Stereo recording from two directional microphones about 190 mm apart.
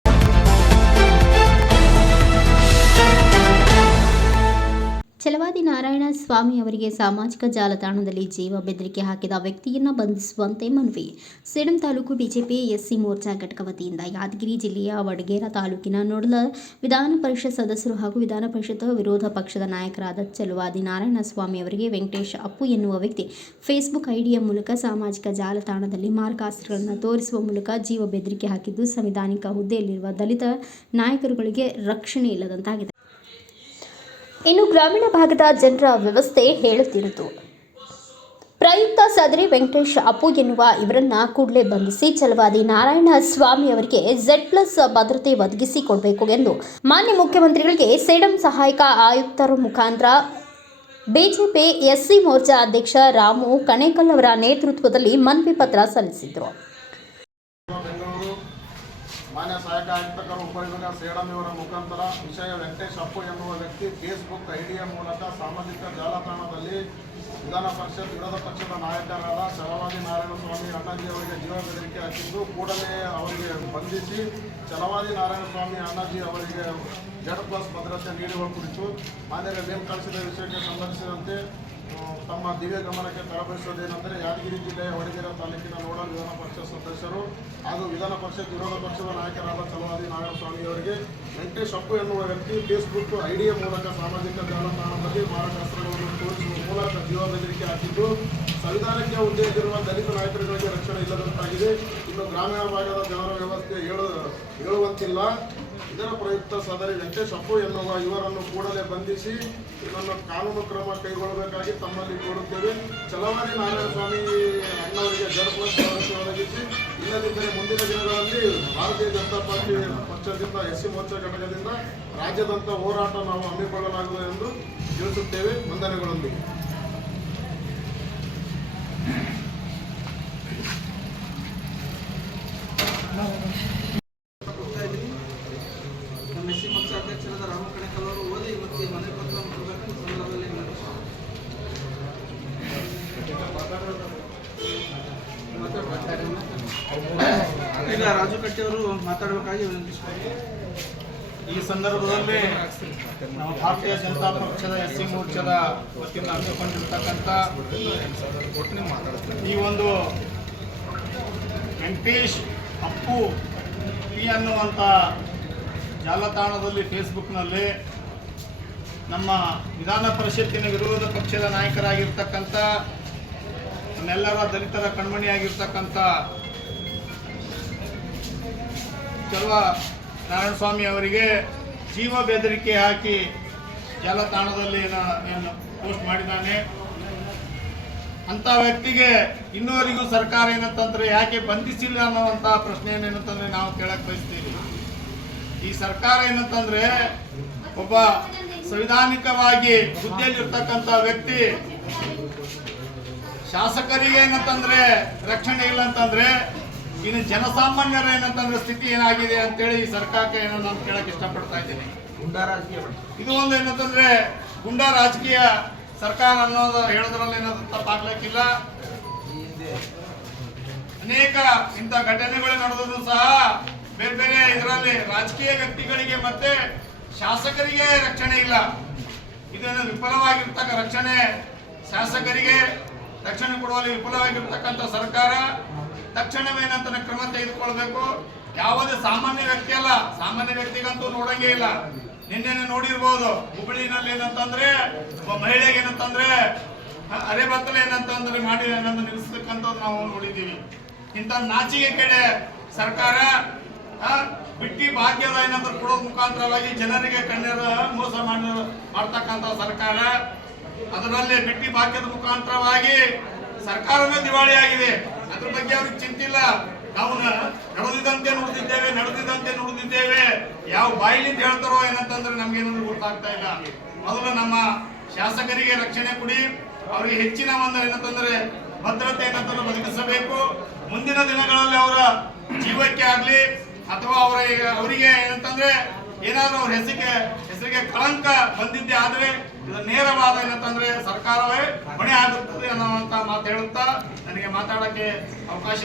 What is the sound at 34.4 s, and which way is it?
A woman's voice, 15° left (ahead or behind).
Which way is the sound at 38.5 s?
20° left (ahead or behind).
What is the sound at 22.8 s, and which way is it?
A woman's voice, centre (ahead or behind).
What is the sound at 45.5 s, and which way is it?
A woman's voice, 20° left (ahead or behind).